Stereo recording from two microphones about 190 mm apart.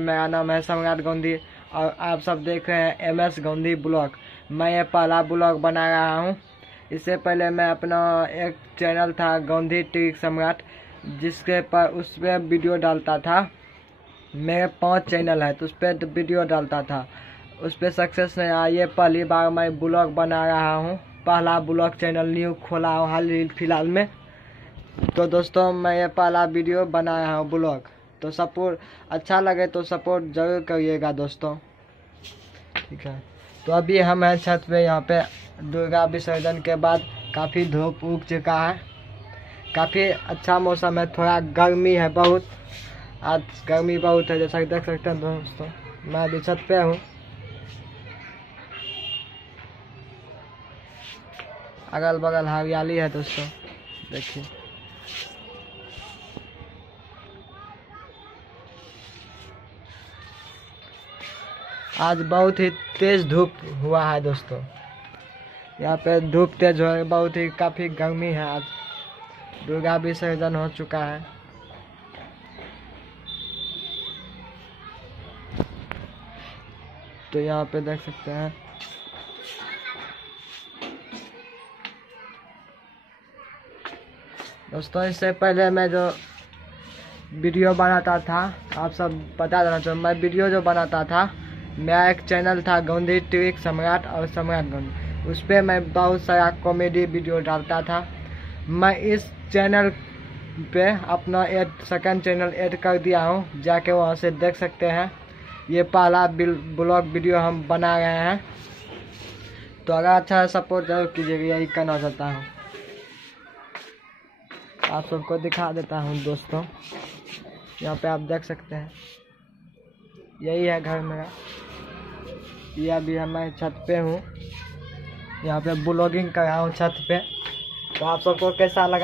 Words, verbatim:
मेरा नाम है सम्राट गांधी और आप सब देख रहे हैं एम एस गांधी ब्लॉग। मैं ये पहला ब्लॉग बना रहा हूँ। इससे पहले मैं अपना एक चैनल था गांधी ट्रिक सम्राट, जिसके पर उस पर वीडियो डालता था। मेरे पांच चैनल है तो उस पर वीडियो डालता था, उस पर सक्सेस नहीं आया। ये पहली बार मैं ब्लॉग बना रहा हूँ, पहला ब्लॉग चैनल न्यू खोला हूँ हाल फिलहाल में। तो दोस्तों मैं ये पहला वीडियो बनाया हूँ ब्लॉग, तो सपोर्ट अच्छा लगे तो सपोर्ट जरूर करिएगा दोस्तों, ठीक है। तो अभी हम हैं छत पे, यहाँ पे दुर्गा विसर्जन के बाद काफ़ी धूप उग चुका है, काफ़ी अच्छा मौसम है। थोड़ा गर्मी है बहुत, आज गर्मी बहुत है जैसा कि देख सकते हैं दोस्तों। मैं अभी छत पे हूँ। अगल बगल हरियाली है दोस्तों, देखिए। आज बहुत ही तेज धूप हुआ है दोस्तों, यहाँ पे धूप तेज हो है, बहुत ही काफ़ी गर्मी है। आज दुर्गा विसर्जन हो चुका है। तो यहाँ पे देख सकते हैं दोस्तों। इससे पहले मैं जो वीडियो बनाता था, आप सब बता देना चाहिए, मैं वीडियो जो बनाता था, मेरा एक चैनल था गांधी ट्रिक सम्राट और सम्राट गांधी। उस पर मैं बहुत सारा कॉमेडी वीडियो डालता था। मैं इस चैनल पे अपना एड सेकंड चैनल ऐड कर दिया हूँ, जाके वहाँ से देख सकते हैं। ये पहला ब्लॉग वीडियो हम बना रहे हैं, तो अगर अच्छा सपोर्ट जरूर कीजिएगा, यही कहना चाहता हूँ। आप सबको दिखा देता हूँ दोस्तों, यहाँ पे आप देख सकते हैं, यही है घर मेरा। यह अभी मैं छत पे हूँ, यहाँ पे ब्लॉगिंग कर रहा हूँ छत पे। तो आप सबको कैसा लगा?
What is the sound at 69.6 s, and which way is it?
Speech, 5° right (ahead or behind).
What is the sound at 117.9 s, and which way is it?
Speech, 5° left (ahead or behind).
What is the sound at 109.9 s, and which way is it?
Speech, centre (ahead or behind).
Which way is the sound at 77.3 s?
5° right (ahead or behind).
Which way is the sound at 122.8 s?
5° left (ahead or behind).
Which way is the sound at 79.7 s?
60° left (ahead or behind).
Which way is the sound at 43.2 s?
5° left (ahead or behind).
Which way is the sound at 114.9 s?
10° right (ahead or behind).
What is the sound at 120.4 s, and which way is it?
Speech, 5° left (ahead or behind).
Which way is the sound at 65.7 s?
15° right (ahead or behind).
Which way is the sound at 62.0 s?
Centre (ahead or behind).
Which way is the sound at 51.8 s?
Centre (ahead or behind).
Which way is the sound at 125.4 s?
Centre (ahead or behind).